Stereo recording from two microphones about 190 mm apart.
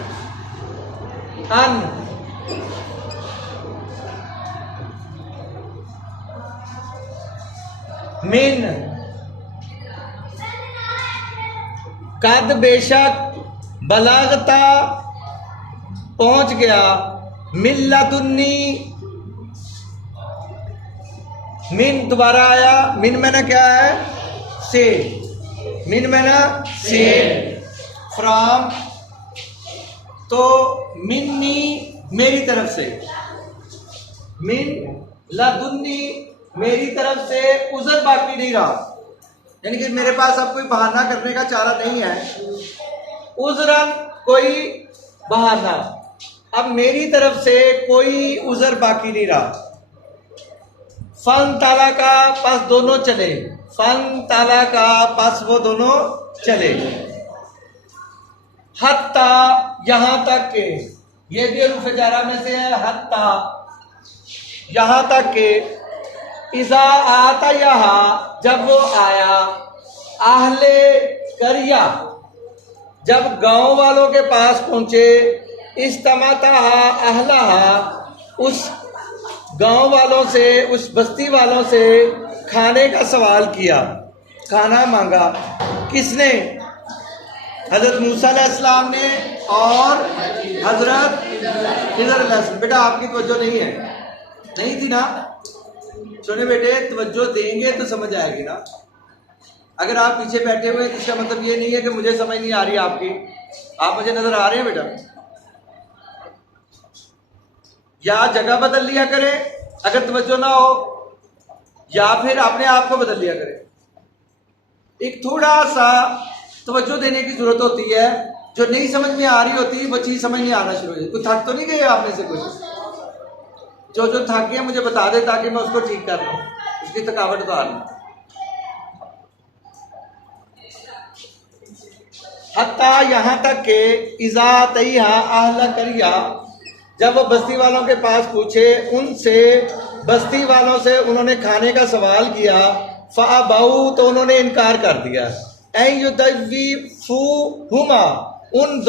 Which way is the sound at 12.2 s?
45° left (ahead or behind).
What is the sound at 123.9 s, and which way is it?
A man's voice, 20° left (ahead or behind).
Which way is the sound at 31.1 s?
25° left (ahead or behind).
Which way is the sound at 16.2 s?
60° left (ahead or behind).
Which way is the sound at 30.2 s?
25° left (ahead or behind).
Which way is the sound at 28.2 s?
35° left (ahead or behind).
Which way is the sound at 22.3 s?
55° left (ahead or behind).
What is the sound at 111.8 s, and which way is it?
Speech, 10° left (ahead or behind).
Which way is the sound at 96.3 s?
25° left (ahead or behind).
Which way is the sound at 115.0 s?
15° left (ahead or behind).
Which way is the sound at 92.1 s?
25° left (ahead or behind).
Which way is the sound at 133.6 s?
50° left (ahead or behind).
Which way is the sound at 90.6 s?
25° left (ahead or behind).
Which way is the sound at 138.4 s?
50° left (ahead or behind).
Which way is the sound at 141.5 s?
60° left (ahead or behind).